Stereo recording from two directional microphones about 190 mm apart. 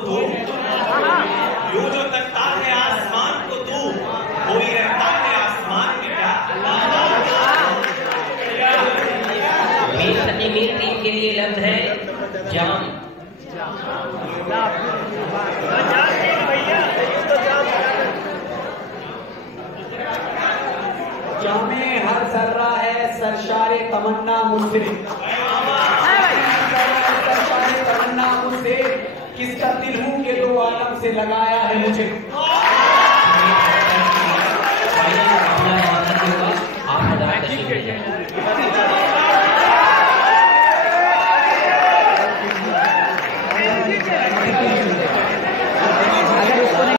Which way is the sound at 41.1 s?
Centre (ahead or behind).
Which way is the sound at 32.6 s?
Centre (ahead or behind).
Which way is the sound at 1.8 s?
35° left (ahead or behind).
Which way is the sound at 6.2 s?
Centre (ahead or behind).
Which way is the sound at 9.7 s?
Centre (ahead or behind).